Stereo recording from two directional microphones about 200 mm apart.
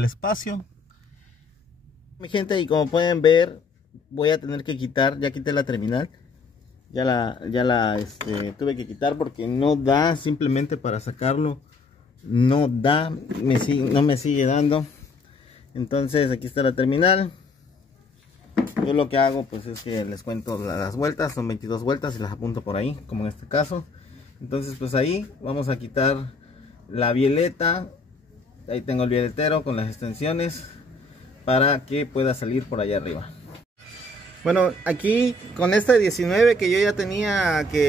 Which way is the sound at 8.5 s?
20° left (ahead or behind).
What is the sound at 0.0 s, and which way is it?
Speech, 45° left (ahead or behind).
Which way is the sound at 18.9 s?
25° left (ahead or behind).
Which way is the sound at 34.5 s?
5° right (ahead or behind).